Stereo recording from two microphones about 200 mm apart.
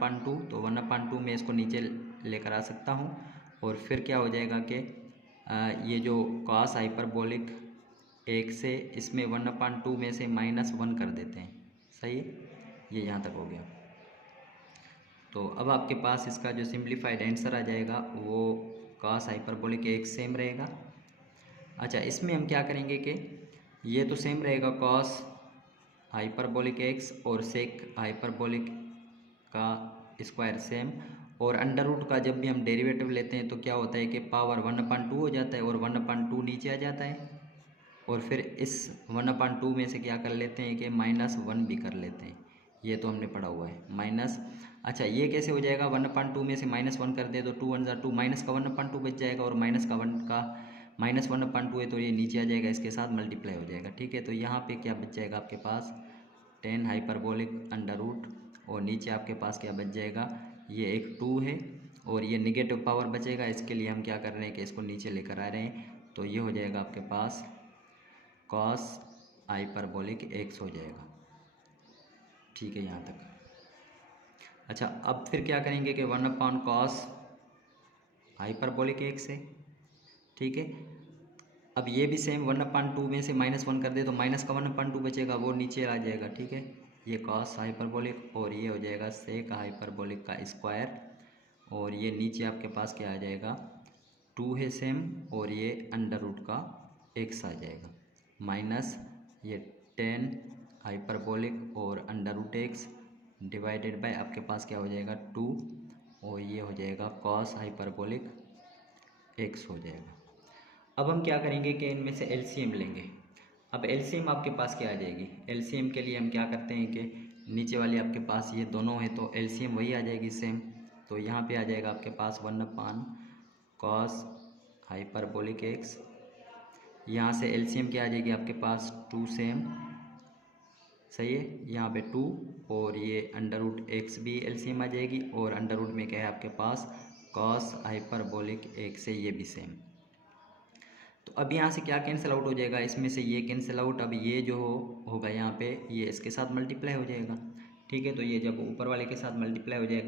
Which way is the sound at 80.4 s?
50° right (ahead or behind).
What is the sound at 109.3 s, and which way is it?
A man's voice, 50° right (ahead or behind).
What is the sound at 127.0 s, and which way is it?
A man's voice, 50° right (ahead or behind).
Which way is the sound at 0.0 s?
55° right (ahead or behind).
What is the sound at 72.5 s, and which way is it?
A man's voice, 50° right (ahead or behind).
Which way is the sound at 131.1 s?
50° right (ahead or behind).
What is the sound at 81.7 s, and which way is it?
A man's voice, 50° right (ahead or behind).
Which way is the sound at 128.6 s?
50° right (ahead or behind).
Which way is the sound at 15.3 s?
55° right (ahead or behind).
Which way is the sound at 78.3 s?
55° right (ahead or behind).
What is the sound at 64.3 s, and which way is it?
A man's voice, 50° right (ahead or behind).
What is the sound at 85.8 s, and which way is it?
A man's voice, 50° right (ahead or behind).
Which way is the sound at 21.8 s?
55° right (ahead or behind).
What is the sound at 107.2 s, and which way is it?
Speech, 50° right (ahead or behind).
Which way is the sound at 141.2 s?
50° right (ahead or behind).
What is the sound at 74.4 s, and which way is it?
A man's voice, 55° right (ahead or behind).